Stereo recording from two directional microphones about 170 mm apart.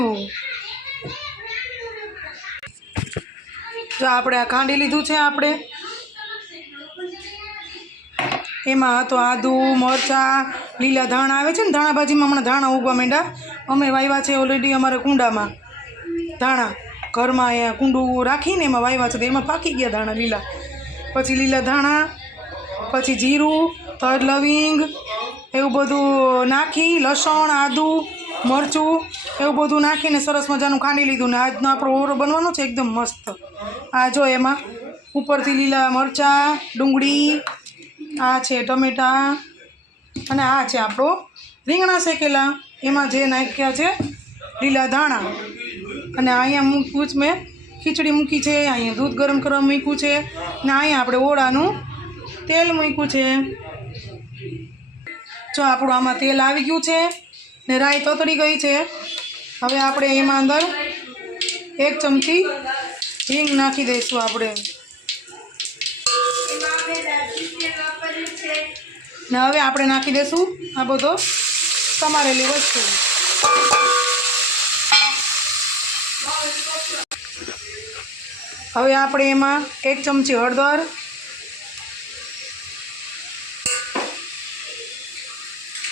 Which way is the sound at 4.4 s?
20° right (ahead or behind).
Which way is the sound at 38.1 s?
15° left (ahead or behind).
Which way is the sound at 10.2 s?
15° left (ahead or behind).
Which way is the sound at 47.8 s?
Centre (ahead or behind).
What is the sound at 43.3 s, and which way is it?
Speech, 5° left (ahead or behind).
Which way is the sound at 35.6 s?
20° left (ahead or behind).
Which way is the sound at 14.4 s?
15° left (ahead or behind).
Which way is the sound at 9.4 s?
Centre (ahead or behind).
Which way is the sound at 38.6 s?
5° right (ahead or behind).